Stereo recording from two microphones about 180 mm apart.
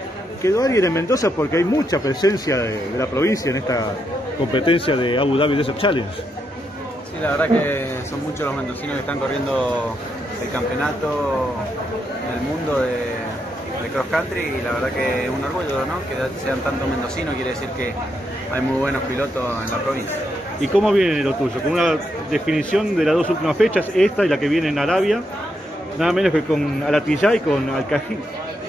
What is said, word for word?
Quedó alguien en Mendoza porque hay mucha presencia de, de la provincia en esta competencia de Abu Dhabi Desert Challenge. Sí, la verdad que son muchos los mendocinos que están corriendo el campeonato en el mundo de, de cross country y la verdad que es un orgullo, ¿no? Que sean tantos mendocinos, quiere decir que hay muy buenos pilotos en la provincia. ¿Y cómo viene lo tuyo? Con una definición de las dos últimas fechas, esta y la que viene en Arabia, nada menos que con Alatiyah y con Al-Khajil.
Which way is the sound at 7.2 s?
10° left (ahead or behind).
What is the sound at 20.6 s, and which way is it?
A man's voice, centre (ahead or behind).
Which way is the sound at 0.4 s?
15° left (ahead or behind).